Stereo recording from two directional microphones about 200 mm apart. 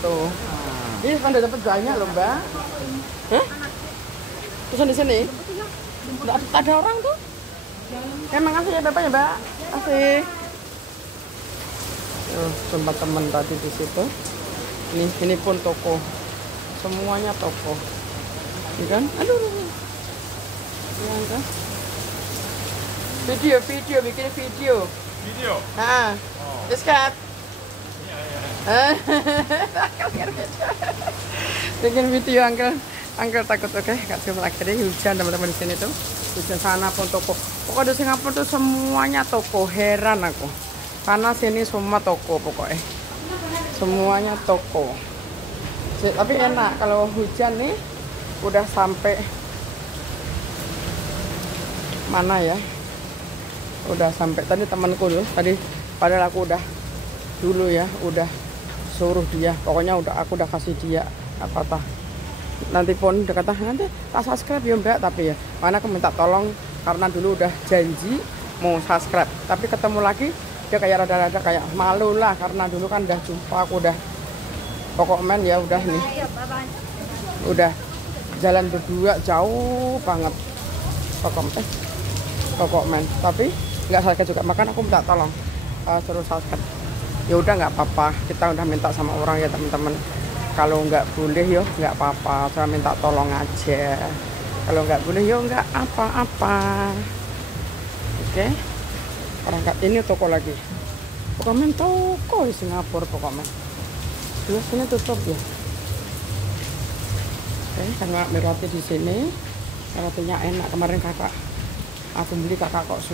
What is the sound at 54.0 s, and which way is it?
Speech, 25° right (ahead or behind).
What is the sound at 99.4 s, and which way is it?
Speech, 35° right (ahead or behind).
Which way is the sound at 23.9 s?
5° right (ahead or behind).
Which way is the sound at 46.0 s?
20° right (ahead or behind).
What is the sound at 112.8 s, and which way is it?
Speech, 25° right (ahead or behind).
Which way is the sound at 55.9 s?
15° right (ahead or behind).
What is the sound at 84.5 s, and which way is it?
Speech, 45° right (ahead or behind).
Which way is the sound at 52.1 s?
20° right (ahead or behind).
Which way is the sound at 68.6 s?
Centre (ahead or behind).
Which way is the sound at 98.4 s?
5° right (ahead or behind).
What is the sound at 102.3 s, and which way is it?
Speech, 35° right (ahead or behind).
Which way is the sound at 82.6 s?
25° right (ahead or behind).